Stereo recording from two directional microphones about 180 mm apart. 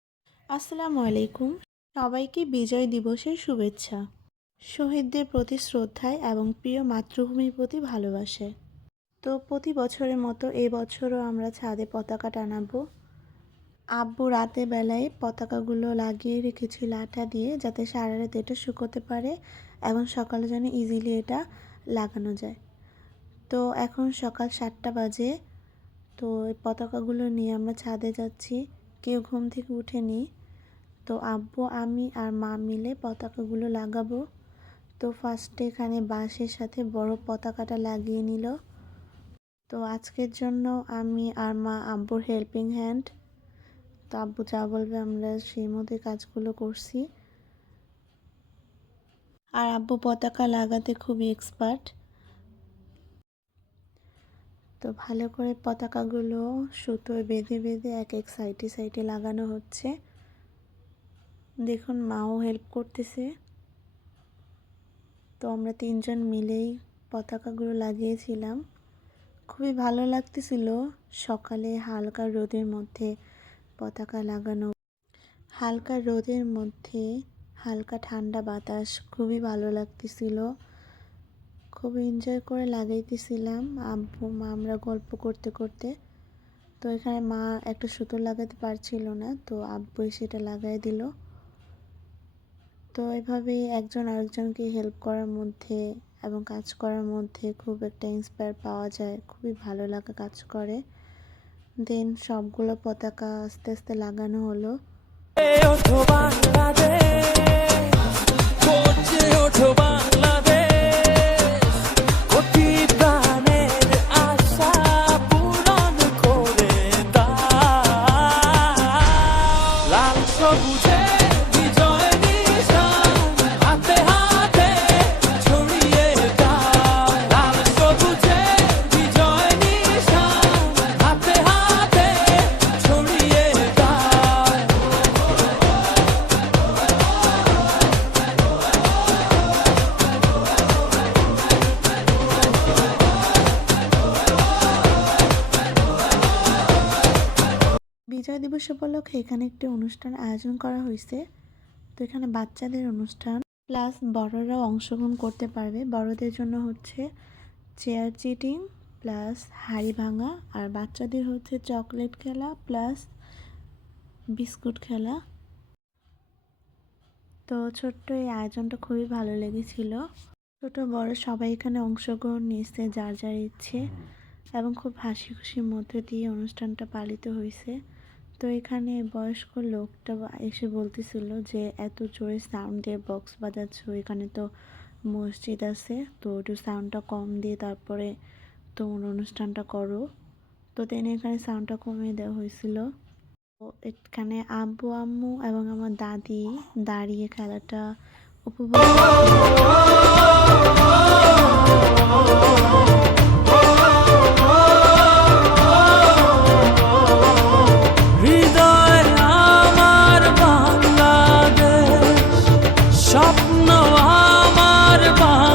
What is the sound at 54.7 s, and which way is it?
A woman's voice, 15° left (ahead or behind).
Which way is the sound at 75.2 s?
25° left (ahead or behind).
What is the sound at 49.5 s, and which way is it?
A woman's voice, 35° left (ahead or behind).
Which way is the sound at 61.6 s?
10° left (ahead or behind).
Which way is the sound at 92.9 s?
20° left (ahead or behind).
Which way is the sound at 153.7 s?
35° left (ahead or behind).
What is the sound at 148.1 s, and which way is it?
Speech, 20° left (ahead or behind).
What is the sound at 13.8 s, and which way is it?
A woman's voice, 20° left (ahead or behind).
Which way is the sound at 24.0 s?
15° left (ahead or behind).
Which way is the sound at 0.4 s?
30° left (ahead or behind).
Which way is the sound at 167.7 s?
10° left (ahead or behind).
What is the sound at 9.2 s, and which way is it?
A woman's voice, 15° left (ahead or behind).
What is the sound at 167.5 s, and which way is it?
Speech, 10° left (ahead or behind).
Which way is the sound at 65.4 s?
10° left (ahead or behind).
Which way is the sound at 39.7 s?
20° left (ahead or behind).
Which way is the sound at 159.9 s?
30° left (ahead or behind).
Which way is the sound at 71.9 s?
15° left (ahead or behind).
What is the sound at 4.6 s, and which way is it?
A woman's voice, 45° left (ahead or behind).